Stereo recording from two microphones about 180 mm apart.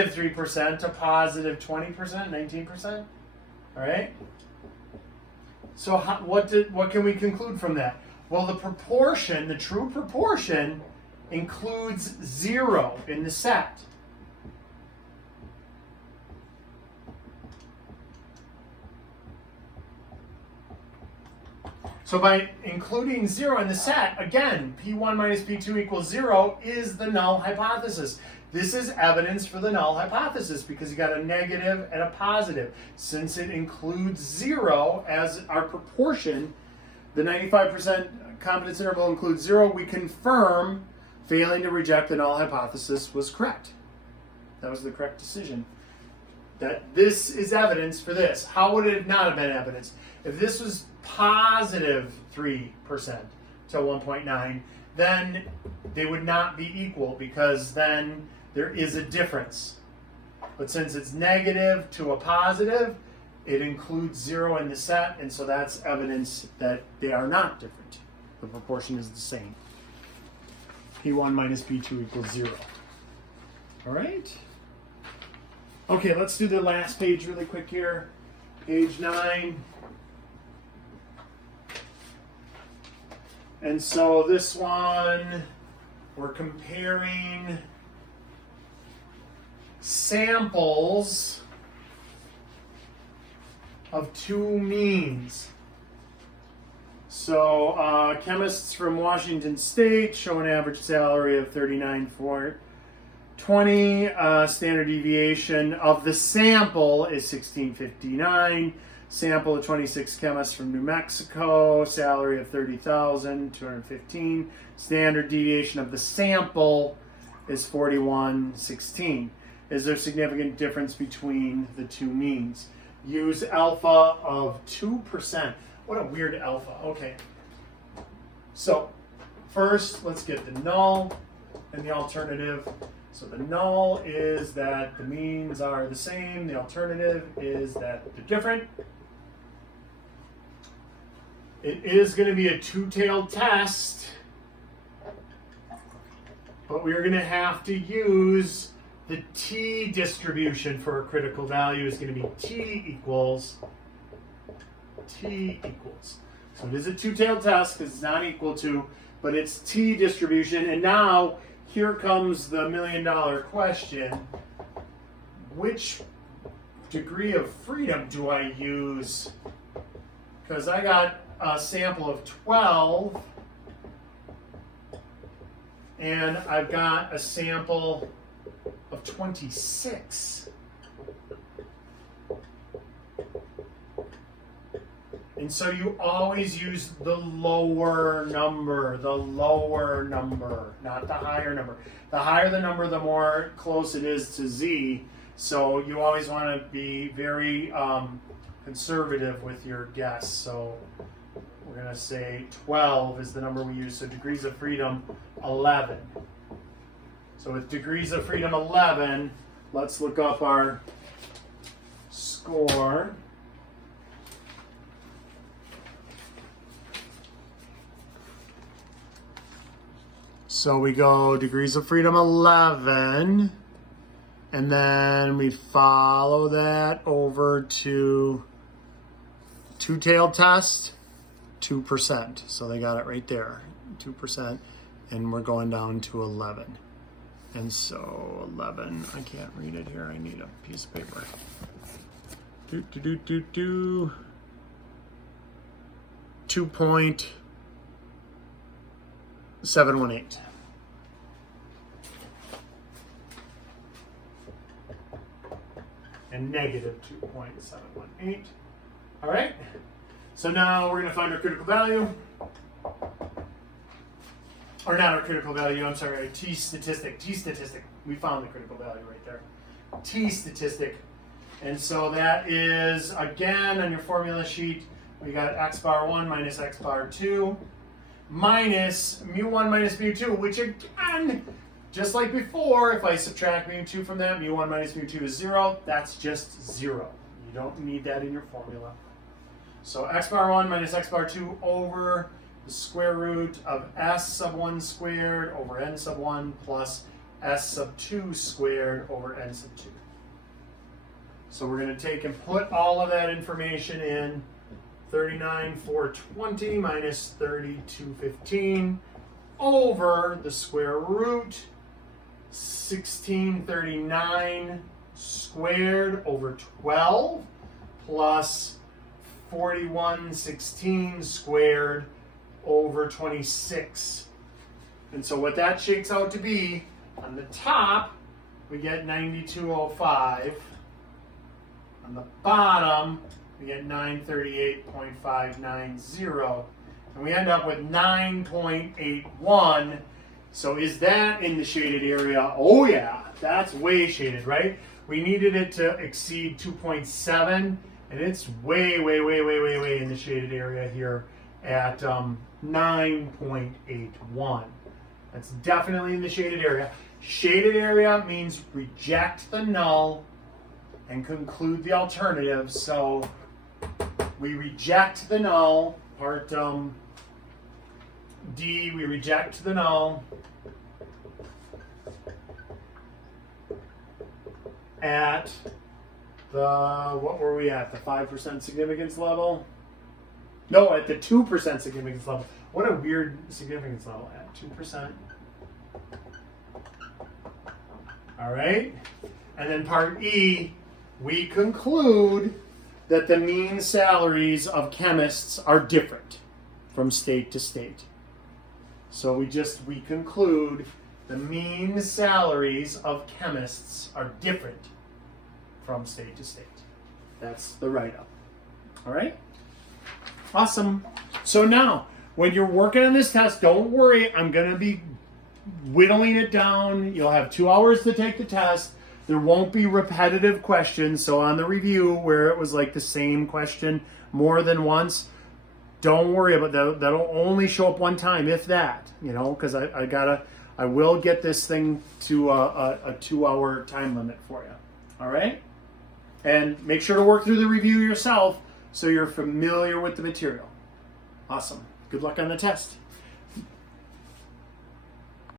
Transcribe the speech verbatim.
three percent to positive twenty percent, nineteen percent. All right? So how, what did what can we conclude from that? Well, the proportion, the true proportion, includes zero in the set. So by including zero in the set, again, P one minus P two equals zero is the null hypothesis. This is evidence for the null hypothesis because you got a negative and a positive. Since it includes zero as our proportion, the ninety-five percent confidence interval includes zero, we confirm failing to reject the null hypothesis was correct. That was the correct decision. That this is evidence for this. How would it not have been evidence? If this was positive three percent to one point nine, then they would not be equal because then there is a difference. But since it's negative to a positive, it includes zero in the set, and so that's evidence that they are not different. The proportion is the same. P one minus P two equals zero. All right? Okay, let's do the last page really quick here. Page nine. And so this one, we're comparing samples of two means. So uh, chemists from Washington State show an average salary of thirty-nine thousand four hundred twenty. Uh, standard deviation of the sample is sixteen fifty-nine. Sample of twenty-six chemists from New Mexico, salary of thirty thousand two hundred fifteen. Standard deviation of the sample is forty-one sixteen. Is there significant difference between the two means? Use alpha of two percent. What a weird alpha. Okay. So first, let's get the null and the alternative. So the null is that the means are the same. The alternative is that they're different. It is going to be a two-tailed test, but we're going to have to use the t distribution for a critical value is going to be t equals t equals. So it is a two-tailed test because it's not equal to, but it's t distribution. And now here comes the million-dollar question. Which degree of freedom do I use? Because I got a sample of twelve, and I've got a sample of twenty-six. And so you always use the lower number, the lower number, not the higher number. The higher the number, the more close it is to z. So you always want to be very um, conservative with your guess. So we're going to say twelve is the number we use. So degrees of freedom, eleven. So with degrees of freedom eleven, let's look up our score. So we go degrees of freedom eleven, and then we follow that over to Two-tailed test, two percent. So they got it right there, two percent. And we're going down to eleven. And so eleven, I can't read it here. I need a piece of paper. Do, do, do, do, do. two point seven one eight. And negative two point seven one eight. All right. So now we're going to find our critical value. Or not our critical value, I'm sorry, our T statistic. T statistic. We found the critical value right there. T statistic. And so that is, again, on your formula sheet, we got x bar one minus x bar two minus mu one minus mu two, which again, just like before, if I subtract mu two from that, mu one minus mu two is zero. That's just zero. You don't need that in your formula. So x bar one minus x bar two over the square root of s sub one squared over n sub one plus s sub two squared over n sub two. So we're going to take and put all of that information in. thirty-nine four twenty minus thirty-two fifteen over the square root sixteen thirty-nine squared over twelve plus forty-one sixteen squared over twenty-six. And so what that shakes out to be, on the top, we get ninety-two oh five. On the bottom, we get nine thirty-eight point five nine zero. And we end up with nine point eight one. So is that in the shaded area? Oh yeah, that's way shaded, right? We needed it to exceed two point seven, and it's way, way, way, way, way, way in the shaded area here at um, nine point eight one. That's definitely in the shaded area. Shaded area means reject the null and conclude the alternative. So we reject the null, part um, D, we reject the null. At the, what were we at? The five percent significance level? No, at the two percent significance level. What a weird significance level at two percent. All right. And then part E, we conclude that the mean salaries of chemists are different from state to state. So we just, we conclude the mean salaries of chemists are different from state to state. That's the write-up. All right? Awesome. So now, when you're working on this test, don't worry. I'm going to be whittling it down. You'll have two hours to take the test. There won't be repetitive questions. So on the review, where it was like the same question more than once, don't worry about that. That'll only show up one time, if that, you know, because I, I gotta, I will get this thing to a, a, a two-hour time limit for you. All right? And make sure to work through the review yourself so you're familiar with the material. Awesome. Good luck on the test.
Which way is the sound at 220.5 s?
30° left (ahead or behind).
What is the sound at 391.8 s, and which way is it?
Speech, 10° left (ahead or behind).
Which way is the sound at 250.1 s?
30° left (ahead or behind).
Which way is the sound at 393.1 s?
25° left (ahead or behind).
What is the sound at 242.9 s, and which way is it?
Speech, 30° left (ahead or behind).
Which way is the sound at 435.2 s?
15° left (ahead or behind).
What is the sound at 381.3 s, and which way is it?
Speech, 10° left (ahead or behind).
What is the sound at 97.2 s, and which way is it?
Mantra, 10° left (ahead or behind).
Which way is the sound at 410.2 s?
15° left (ahead or behind).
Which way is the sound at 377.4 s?
10° left (ahead or behind).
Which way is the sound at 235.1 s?
25° left (ahead or behind).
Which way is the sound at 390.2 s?
10° left (ahead or behind).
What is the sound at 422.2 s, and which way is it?
A man's voice, 15° left (ahead or behind).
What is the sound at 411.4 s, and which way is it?
Speech, 30° left (ahead or behind).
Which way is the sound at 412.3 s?
45° left (ahead or behind).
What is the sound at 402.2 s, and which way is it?
Speech, 15° left (ahead or behind).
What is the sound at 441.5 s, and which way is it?
A man's voice, 15° left (ahead or behind).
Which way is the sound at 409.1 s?
15° left (ahead or behind).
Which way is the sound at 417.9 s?
30° left (ahead or behind).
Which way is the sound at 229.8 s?
25° left (ahead or behind).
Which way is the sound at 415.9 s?
50° left (ahead or behind).